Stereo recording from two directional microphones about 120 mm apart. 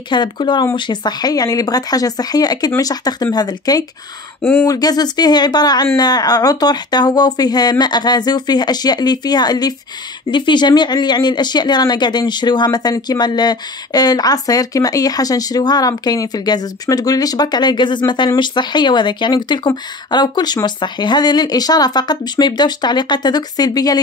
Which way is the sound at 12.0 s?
35° left (ahead or behind).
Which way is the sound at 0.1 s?
40° left (ahead or behind).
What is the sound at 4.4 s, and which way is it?
Speech, 15° left (ahead or behind).